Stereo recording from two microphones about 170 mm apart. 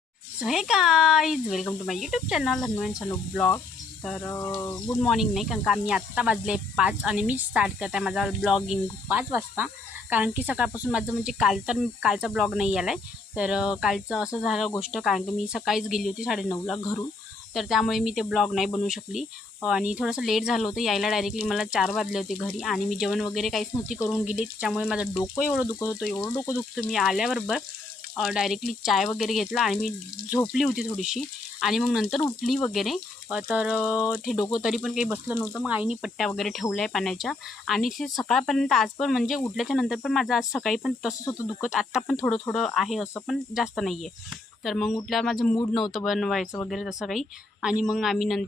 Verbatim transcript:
So हे guys, welcome to my YouTube channel हनू and सनू blog. तर good morning नाही, कारण का मी आत्ता वाजले पाच आणि मी स्टार्ट करत आहे माझा ब्लॉगिंग पाच वाजता. कारण की सकाळपासून माझं म्हणजे काल तर कालचा ब्लॉग नाही आला आहे. तर कालचं असं झालं गोष्ट, कारण की मी सकाळीच गेली होती साडेनऊला घरून, तर त्यामुळे मी ते ब्लॉग नाही बनवू शकली आणि थोडंसं लेट झालं होतं यायला. डायरेक्टली मला चार वाजले होते घरी आणि मी जेवण वगैरे काहीच नव्हती करून गेली. त्याच्यामुळे माझं डोकं एवढं दुखत होतं, एवढं डोकं दुखतं. मी आल्याबरोबर डायरेक्टली चाय वगैरे घेतला आणि मी झोपली होती थोडीशी आणि मग नंतर उठली वगैरे. तर ते डोकं तरी पण काही बसलं नव्हतं. मग आईने पट्ट्या वगैरे ठेवल्या आहे पाण्याच्या आणि ते सकाळपर्यंत आज पण म्हणजे उठल्याच्या नंतर पण माझं आज सकाळी पण तसंच होतं दुखत. आत्ता पण थोडं थोडं आहे, असं पण जास्त नाही आहे. तर मग उठल्यावर माझं मूड नव्हतं बनवायचं वगैरे तसं काही. आणि मग आम्ही नंतर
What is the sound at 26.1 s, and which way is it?
Speech, 15° left (ahead or behind).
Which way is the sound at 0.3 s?
Centre (ahead or behind).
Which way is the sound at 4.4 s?
15° left (ahead or behind).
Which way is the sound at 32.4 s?
Centre (ahead or behind).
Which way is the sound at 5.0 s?
Centre (ahead or behind).